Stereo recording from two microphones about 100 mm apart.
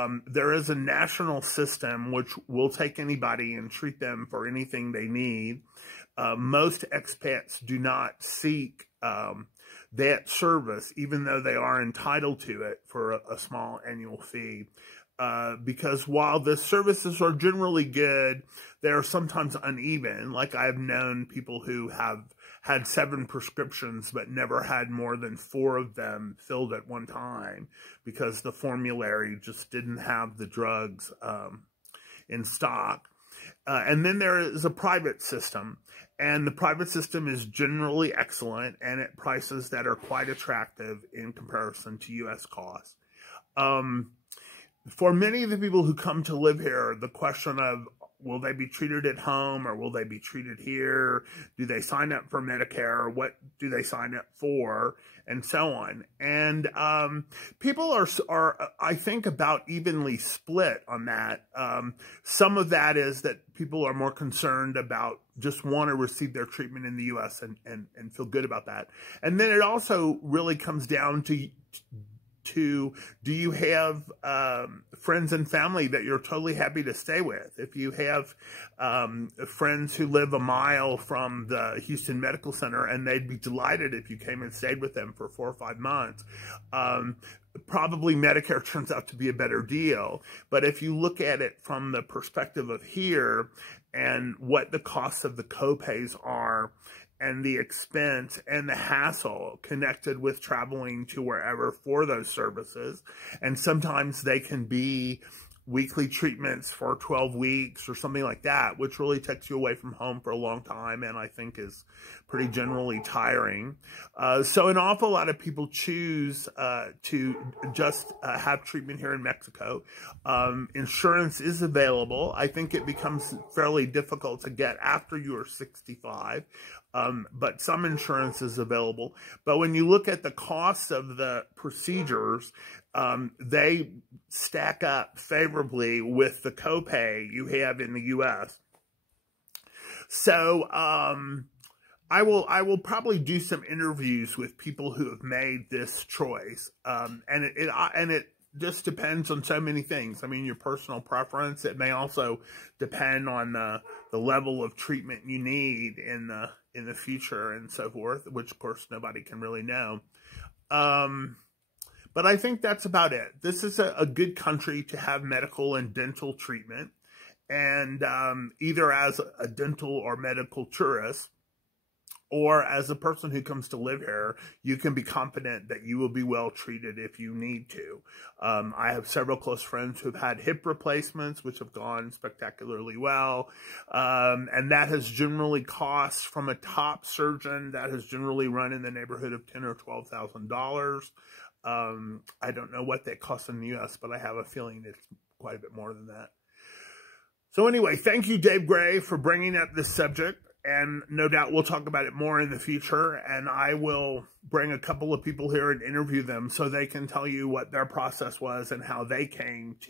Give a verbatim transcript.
Um, there is a national system which will take anybody and treat them for anything they need. Uh, most expats do not seek um, that service, even though they are entitled to it for a, a small annual fee. Uh, because while the services are generally good, they are sometimes uneven. Like I've known people who have had seven prescriptions but never had more than four of them filled at one time because the formulary just didn't have the drugs um, in stock. Uh, and then there is a private system, and the private system is generally excellent and at prices that are quite attractive in comparison to U S costs. Um, for many of the people who come to live here, the question of will they be treated at home or will they be treated here? Do they sign up for Medicare? What do they sign up for? And so on. And um, people are, are, I think, about evenly split on that. Um, some of that is that people are more concerned about just want to receive their treatment in the U S and, and, and feel good about that. And then it also really comes down to to do you have um, friends and family that you're totally happy to stay with? If you have um, friends who live a mile from the Houston Medical Center and they'd be delighted if you came and stayed with them for four or five months, um, probably Medicare turns out to be a better deal. But if you look at it from the perspective of here and what the costs of the co-pays are, and the expense and the hassle connected with traveling to wherever for those services. And sometimes they can be weekly treatments for twelve weeks or something like that, which really takes you away from home for a long time and I think is pretty generally tiring. Uh, so an awful lot of people choose uh, to just uh, have treatment here in Mexico. Um, insurance is available. I think it becomes fairly difficult to get after you are sixty-five. Um, but some insurance is available. But when you look at the cost of the procedures, um, they stack up favorably with the copay you have in the U S. So um, I will I will probably do some interviews with people who have made this choice, um, and it, it and it. Just depends on so many things. I mean, your personal preference. It may also depend on the the level of treatment you need in the in the future and so forth, which of course nobody can really know. Um, but I think that's about it. This is a, a good country to have medical and dental treatment, and um, either as a dental or medical tourist, or as a person who comes to live here, you can be confident that you will be well treated if you need to. Um, I have several close friends who've had hip replacements, which have gone spectacularly well. Um, and that has generally cost, from a top surgeon, that has generally run in the neighborhood of ten thousand dollars or twelve thousand dollars. Um, I don't know what that costs in the U S, but I have a feeling it's quite a bit more than that. So anyway, thank you, Dave Gray, for bringing up this subject. And no doubt we'll talk about it more in the future, and I will bring a couple of people here and interview them so they can tell you what their process was and how they came to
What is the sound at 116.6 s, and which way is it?
Speech, 30° right (ahead or behind).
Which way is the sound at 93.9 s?
25° right (ahead or behind).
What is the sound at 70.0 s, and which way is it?
Speech, 30° right (ahead or behind).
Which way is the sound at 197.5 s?
25° right (ahead or behind).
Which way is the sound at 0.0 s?
25° right (ahead or behind).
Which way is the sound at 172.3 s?
30° right (ahead or behind).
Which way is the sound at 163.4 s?
30° right (ahead or behind).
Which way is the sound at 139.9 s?
25° right (ahead or behind).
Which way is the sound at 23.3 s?
30° right (ahead or behind).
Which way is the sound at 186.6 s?
30° right (ahead or behind).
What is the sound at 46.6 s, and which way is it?
Speech, 30° right (ahead or behind).